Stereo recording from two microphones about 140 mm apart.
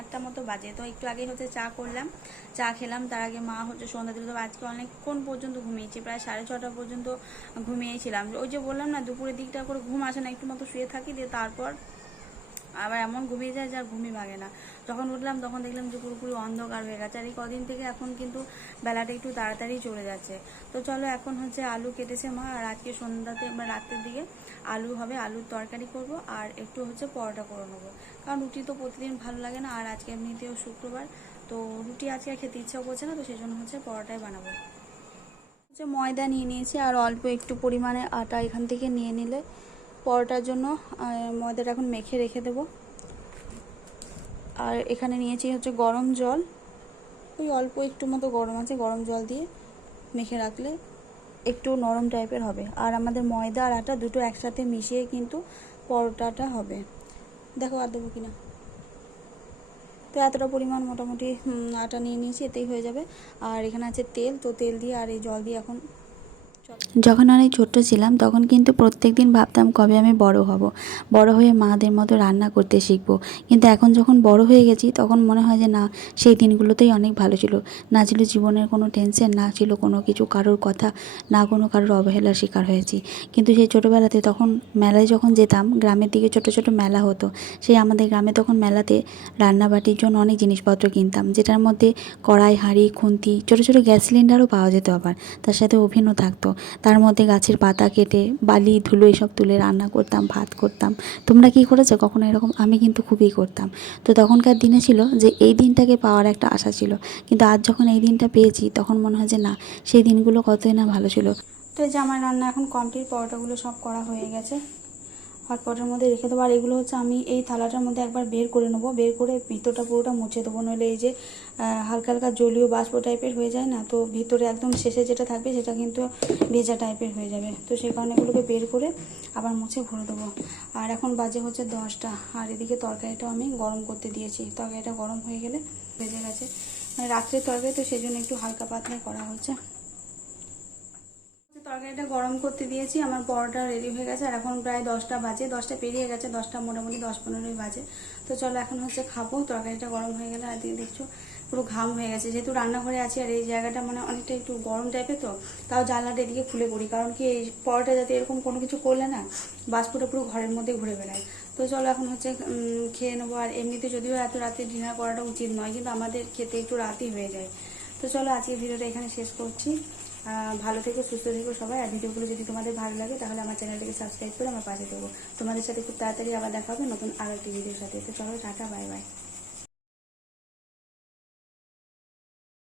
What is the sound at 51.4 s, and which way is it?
A woman's voice, 20° left (ahead or behind).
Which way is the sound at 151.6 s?
Centre (ahead or behind).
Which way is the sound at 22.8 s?
15° left (ahead or behind).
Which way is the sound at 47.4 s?
35° left (ahead or behind).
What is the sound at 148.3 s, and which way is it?
A woman's voice, 5° left (ahead or behind).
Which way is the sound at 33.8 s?
5° left (ahead or behind).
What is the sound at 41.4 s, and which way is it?
A woman's voice, 15° left (ahead or behind).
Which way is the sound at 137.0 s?
5° left (ahead or behind).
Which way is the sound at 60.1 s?
15° left (ahead or behind).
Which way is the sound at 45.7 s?
Centre (ahead or behind).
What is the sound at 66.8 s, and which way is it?
A woman's voice, 80° right.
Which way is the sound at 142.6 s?
5° left (ahead or behind).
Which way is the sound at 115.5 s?
5° left (ahead or behind).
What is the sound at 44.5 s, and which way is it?
A woman's voice, 10° left (ahead or behind).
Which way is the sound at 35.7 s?
15° left (ahead or behind).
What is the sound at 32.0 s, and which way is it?
A woman's voice, 10° left (ahead or behind).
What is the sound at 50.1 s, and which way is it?
Speech, 45° left (ahead or behind).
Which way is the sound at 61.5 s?
35° left (ahead or behind).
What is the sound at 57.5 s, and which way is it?
A woman's voice, 40° left (ahead or behind).